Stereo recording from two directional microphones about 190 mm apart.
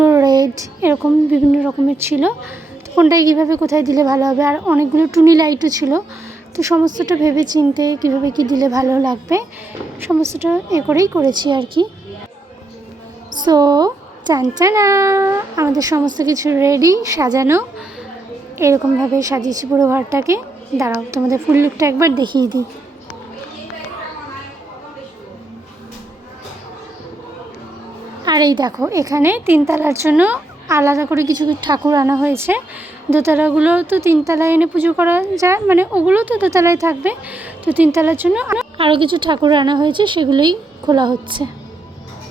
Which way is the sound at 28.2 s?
20° right (ahead or behind).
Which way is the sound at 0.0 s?
15° right (ahead or behind).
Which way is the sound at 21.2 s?
15° right (ahead or behind).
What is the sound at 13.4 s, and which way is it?
A woman's voice, 20° right (ahead or behind).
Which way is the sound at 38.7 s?
30° right (ahead or behind).